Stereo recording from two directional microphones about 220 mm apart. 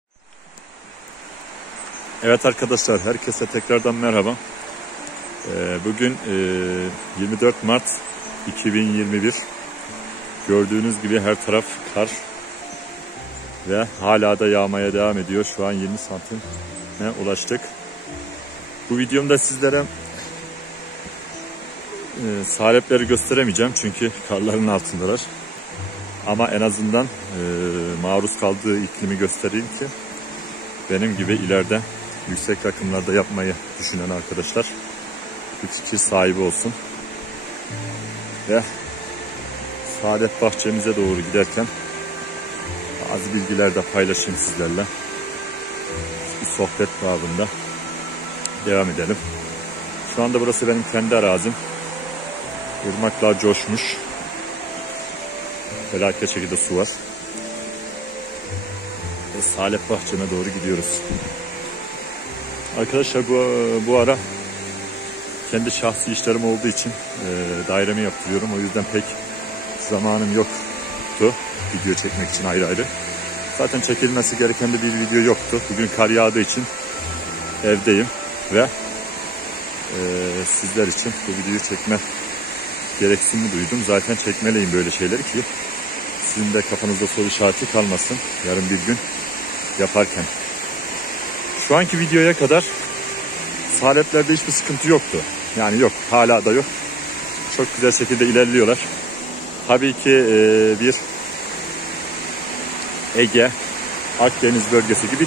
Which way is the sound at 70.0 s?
15° left (ahead or behind).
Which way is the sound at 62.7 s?
5° left (ahead or behind).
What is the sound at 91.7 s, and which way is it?
Speech, 5° left (ahead or behind).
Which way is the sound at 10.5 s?
5° left (ahead or behind).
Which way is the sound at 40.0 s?
15° left (ahead or behind).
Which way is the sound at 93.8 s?
15° left (ahead or behind).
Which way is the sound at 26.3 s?
10° left (ahead or behind).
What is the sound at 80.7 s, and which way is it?
Speech, 15° left (ahead or behind).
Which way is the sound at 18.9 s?
5° left (ahead or behind).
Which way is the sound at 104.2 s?
20° left (ahead or behind).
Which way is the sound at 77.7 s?
10° left (ahead or behind).